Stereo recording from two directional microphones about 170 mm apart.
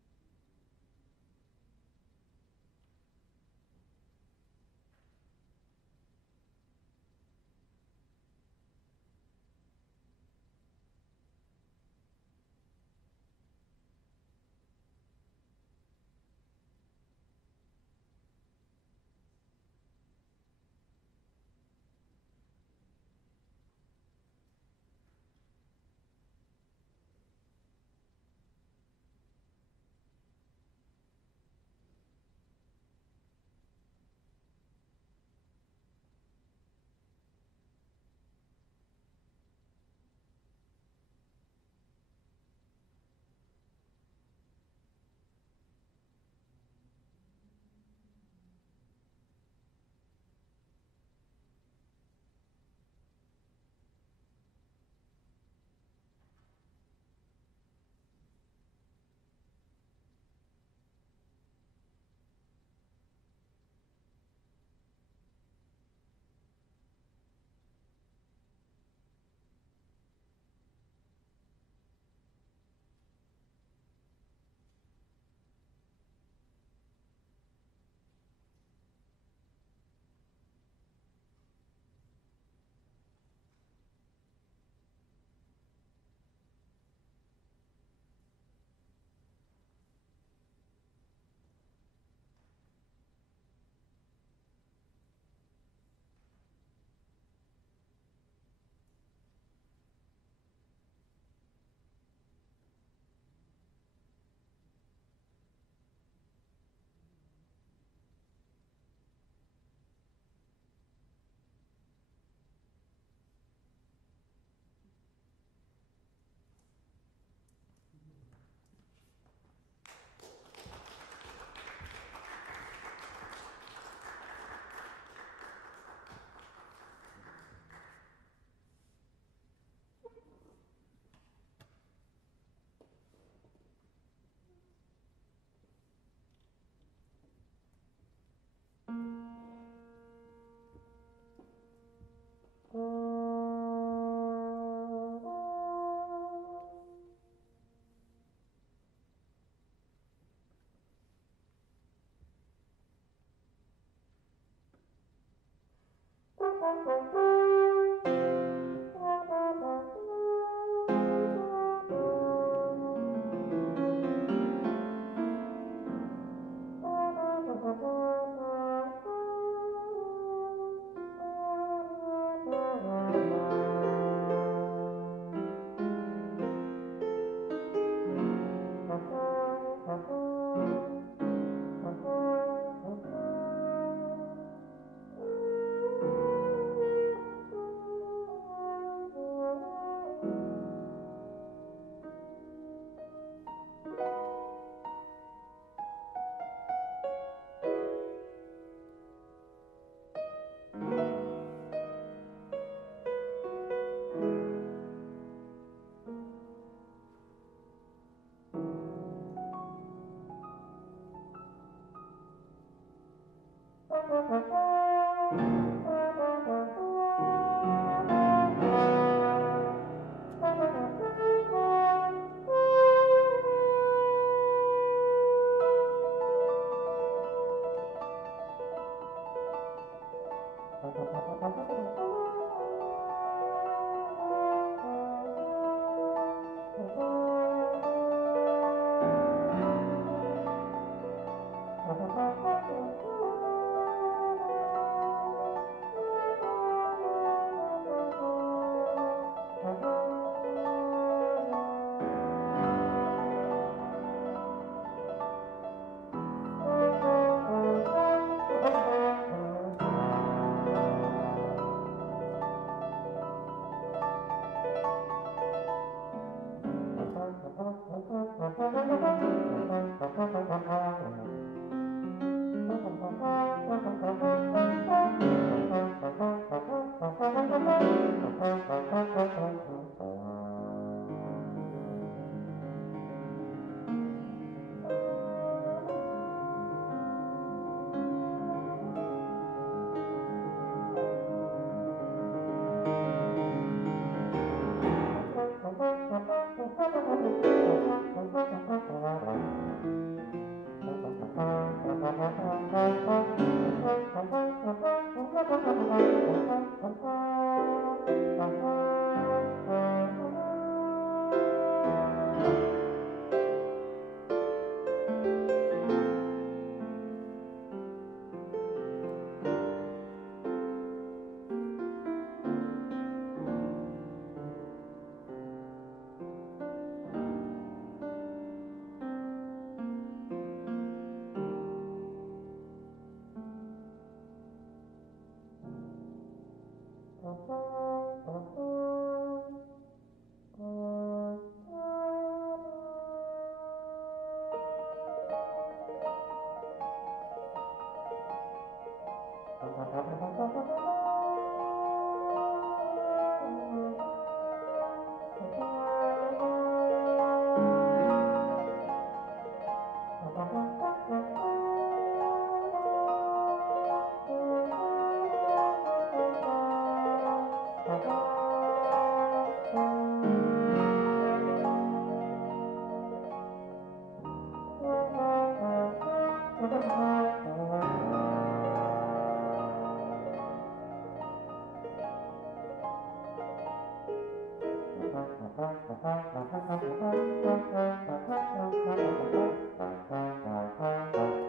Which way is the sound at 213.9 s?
20° left (ahead or behind).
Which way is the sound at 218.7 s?
20° left (ahead or behind).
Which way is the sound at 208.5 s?
10° right (ahead or behind).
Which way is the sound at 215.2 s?
5° right (ahead or behind).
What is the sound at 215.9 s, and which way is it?
French horn, 20° left (ahead or behind).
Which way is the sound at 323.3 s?
Centre (ahead or behind).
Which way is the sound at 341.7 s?
20° left (ahead or behind).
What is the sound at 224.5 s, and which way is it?
Shofar, 20° left (ahead or behind).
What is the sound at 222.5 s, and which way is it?
Wind instrument, 20° left (ahead or behind).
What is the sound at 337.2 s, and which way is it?
Brass instrument, 20° left (ahead or behind).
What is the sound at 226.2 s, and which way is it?
Music, centre (ahead or behind).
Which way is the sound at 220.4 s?
20° left (ahead or behind).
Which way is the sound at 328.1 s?
Centre (ahead or behind).